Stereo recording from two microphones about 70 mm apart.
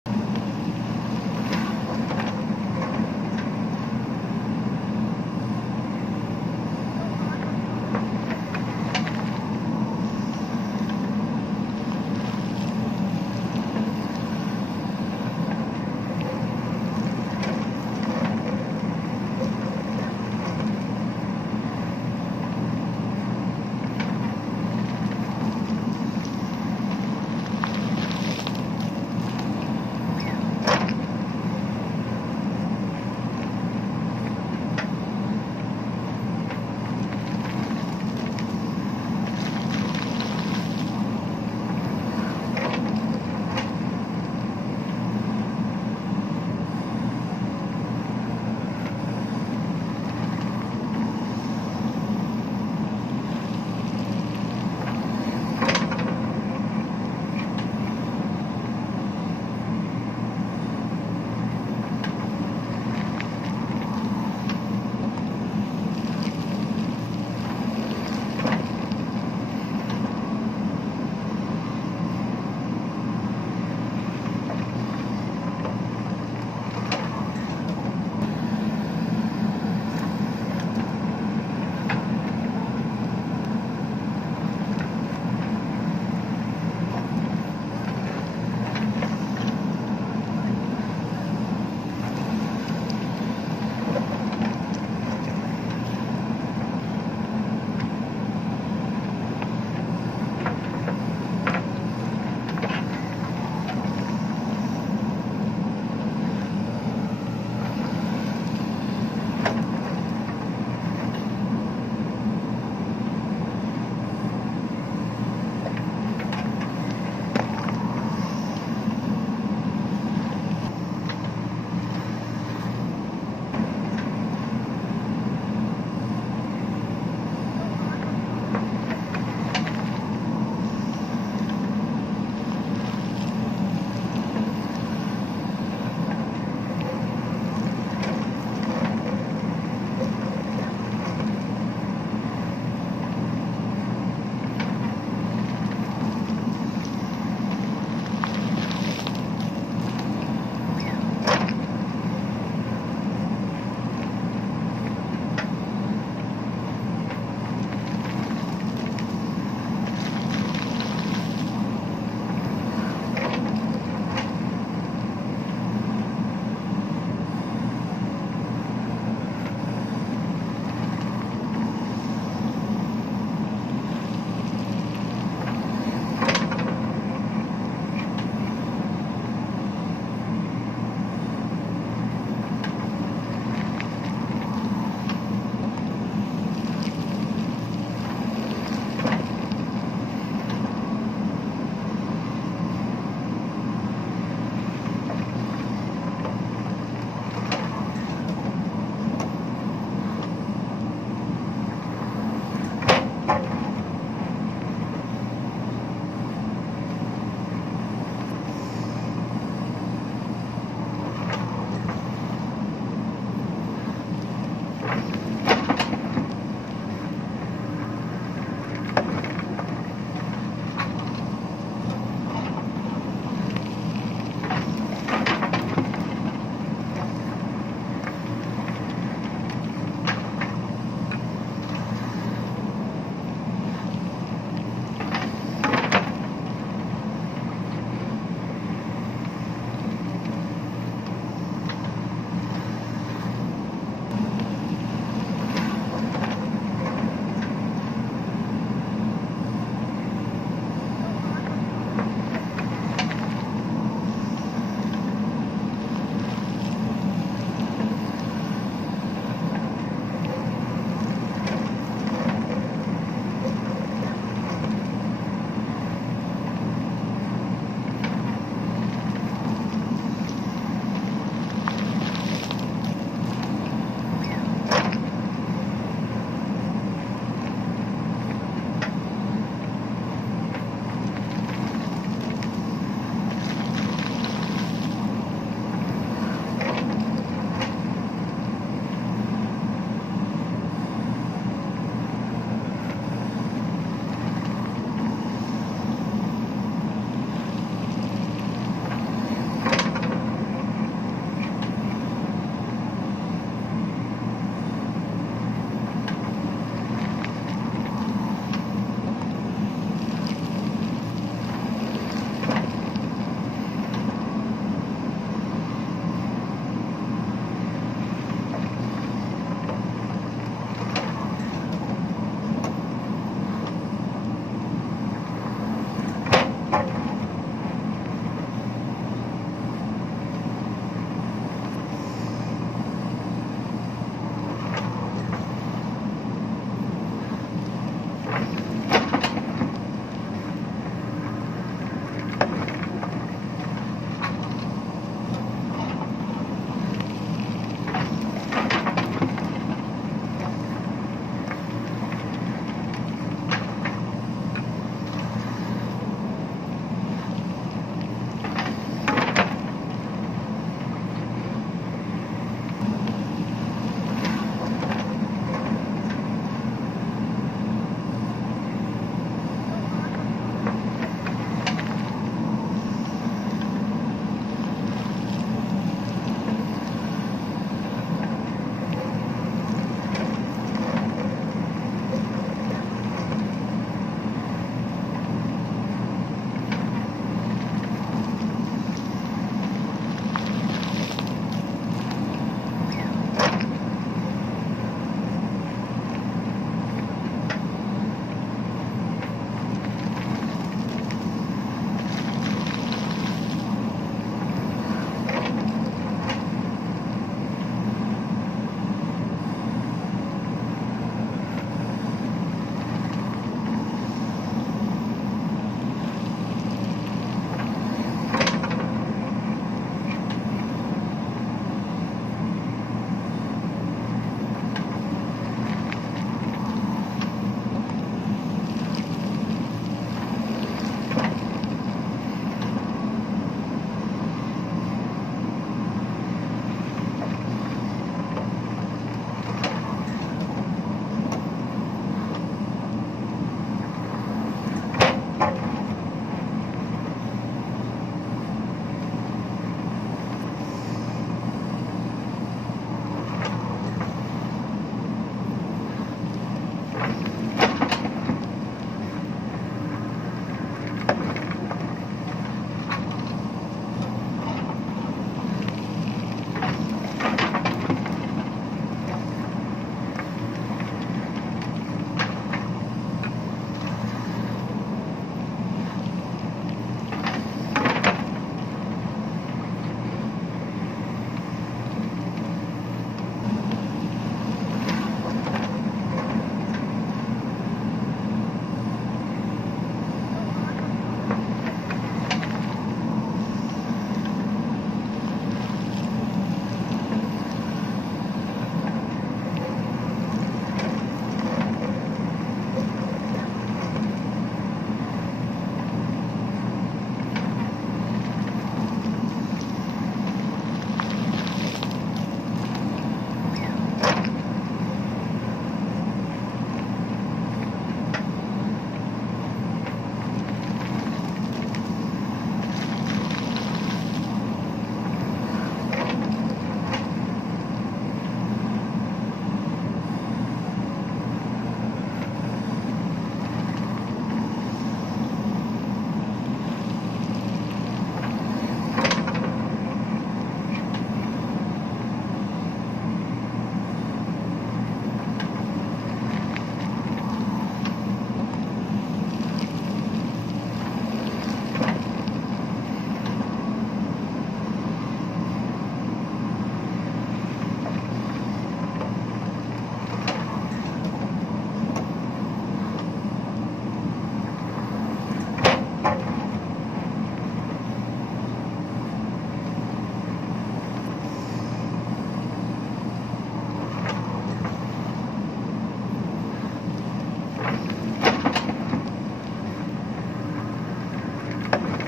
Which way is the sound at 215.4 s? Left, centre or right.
Left.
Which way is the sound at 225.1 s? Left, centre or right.
Centre.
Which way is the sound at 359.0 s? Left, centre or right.
Right.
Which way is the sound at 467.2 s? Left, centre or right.
Centre.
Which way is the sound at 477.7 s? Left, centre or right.
Right.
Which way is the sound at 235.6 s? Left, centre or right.
Right.